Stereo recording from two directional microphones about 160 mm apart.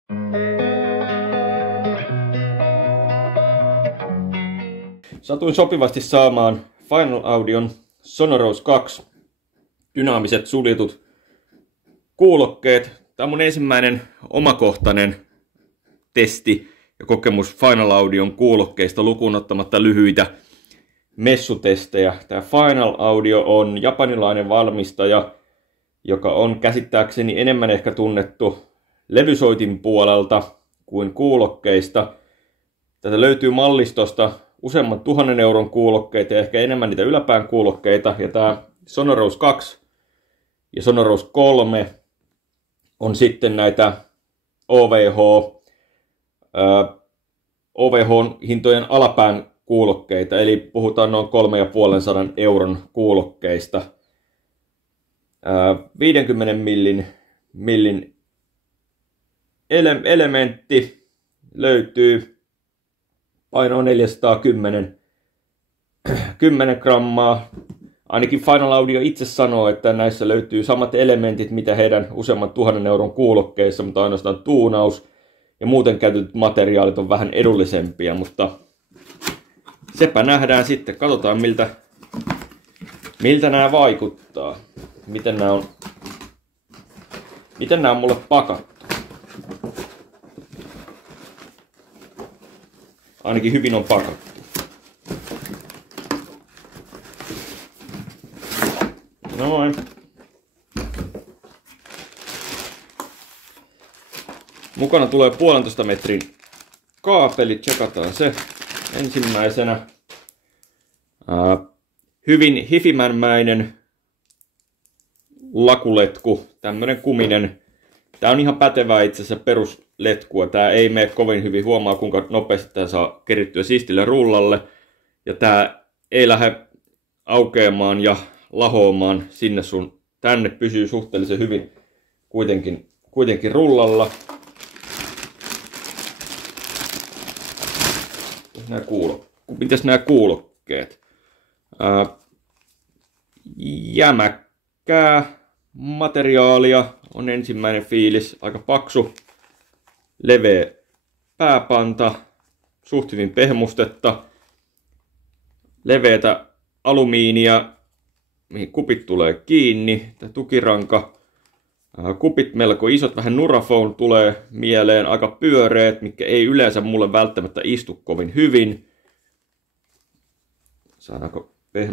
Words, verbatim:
Satuin sopivasti saamaan Final Audion Sonorous kaksi dynaamiset suljetut kuulokkeet. Tämä on mun ensimmäinen omakohtainen testi ja kokemus Final Audion kuulokkeista lukuun ottamatta lyhyitä messutestejä. Tämä Final Audio on japanilainen valmistaja, joka on käsittääkseni enemmän ehkä tunnettu levysoitin puolelta kuin kuulokkeista. Tätä löytyy mallistosta useamman tuhannen euron kuulokkeita ja ehkä enemmän niitä yläpään kuulokkeita. Ja tämä Sonorous kaksi ja Sonorous kolme on sitten näitä O V H, ää, O V H-hintojen alapään kuulokkeita. Eli puhutaan noin kolme ja puoli sadan euron kuulokkeista. Ää, viidenkymmenen millin, millin ele, elementti löytyy. Paino on neljäsataakymmenen grammaa. Ainakin Final Audio itse sanoo, että näissä löytyy samat elementit, mitä heidän useamman tuhannen euron kuulokkeissa, mutta ainoastaan tuunaus ja muuten käytetyt materiaalit on vähän edullisempia, mutta sepä nähdään sitten. Katsotaan, miltä, miltä nämä vaikuttaa. Miten nämä on, miten nämä on mulle pakattu. Ainakin hyvin on pakattu. Noin. Mukana tulee puolentoista metrin kaapeli. Tsekataan se ensimmäisenä. Ää, hyvin hifimänmäinen lakuletku. Tämmönen kuminen. Tää on ihan pätevää itse asiassa perusletkua. Tää ei mene kovin hyvin. Huomaa kuinka nopeasti tää saa kerittyä siistille rullalle. Ja tää ei lähde aukeamaan ja lahoamaan sinne sun tänne. Pysyy suhteellisen hyvin kuitenkin, kuitenkin rullalla. Nää kuulo, mitäs nämä kuulokkeet? Ää, jämäkkää materiaalia on ensimmäinen fiilis. Aika paksu, leveä pääpanta, suht hyvin pehmustetta, leveätä alumiinia, mihin kupit tulee kiinni, tämä tukiranka, kupit melko isot, vähän Nuraphone tulee mieleen, aika pyöreät, mitkä ei yleensä mulle välttämättä istu kovin hyvin. Saadaanko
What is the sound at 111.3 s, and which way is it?
Speech, 50° right (ahead or behind).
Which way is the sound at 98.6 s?
15° right (ahead or behind).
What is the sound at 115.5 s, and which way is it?
Speech, 50° right (ahead or behind).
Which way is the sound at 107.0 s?
45° right (ahead or behind).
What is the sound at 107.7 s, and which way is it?
Speech, 50° right (ahead or behind).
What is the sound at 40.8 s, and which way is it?
Speech, 35° right (ahead or behind).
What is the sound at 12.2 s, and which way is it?
Speech, 35° right (ahead or behind).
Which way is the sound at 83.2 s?
45° right (ahead or behind).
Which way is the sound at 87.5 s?
35° right (ahead or behind).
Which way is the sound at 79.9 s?
50° right (ahead or behind).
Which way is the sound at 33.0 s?
35° right (ahead or behind).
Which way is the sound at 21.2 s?
45° right (ahead or behind).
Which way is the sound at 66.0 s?
30° right (ahead or behind).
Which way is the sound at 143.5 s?
50° right (ahead or behind).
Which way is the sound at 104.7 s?
50° right (ahead or behind).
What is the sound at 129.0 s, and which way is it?
Speech, 50° right (ahead or behind).